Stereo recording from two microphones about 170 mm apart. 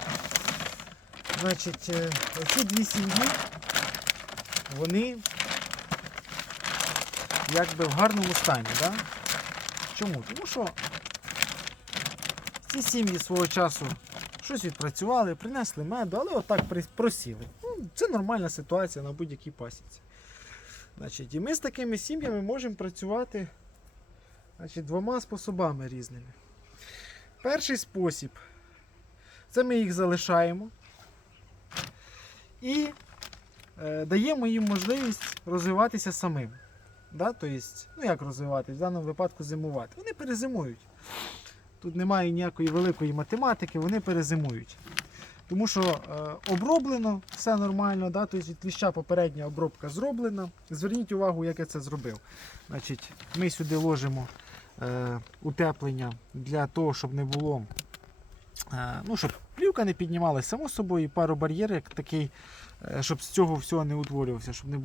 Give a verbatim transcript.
Значить, оці дві сім'ї, вони якби в гарному стані, да? Чому? Тому що ці сім'ї свого часу щось відпрацювали, принесли меду, але отак просіли. Ну, це нормальна ситуація на будь-якій пасіці. Значить, і ми з такими сім'ями можемо працювати, значить, двома способами різними. Перший спосіб – це ми їх залишаємо і е, даємо їм можливість розвиватися самим. Да? Тобто, ну як розвиватися? В даному випадку зимувати. Вони перезимують. Тут немає ніякої великої математики, вони перезимують. Тому що е, оброблено, все нормально, да? Тобто від кліща попередня обробка зроблена. Зверніть увагу, як я це зробив. Значить, ми сюди ложимо е, утеплення для того, щоб не було, е, ну, щоб плівка не піднімалася само собою, і паробар'єр як такий, е, щоб з цього всього не утворювався, щоб не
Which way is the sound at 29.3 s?
Centre (ahead or behind).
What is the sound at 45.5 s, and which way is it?
Speech, 15° left (ahead or behind).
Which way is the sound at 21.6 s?
5° left (ahead or behind).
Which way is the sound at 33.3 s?
10° left (ahead or behind).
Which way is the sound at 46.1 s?
15° left (ahead or behind).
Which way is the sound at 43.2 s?
15° left (ahead or behind).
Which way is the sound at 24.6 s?
5° left (ahead or behind).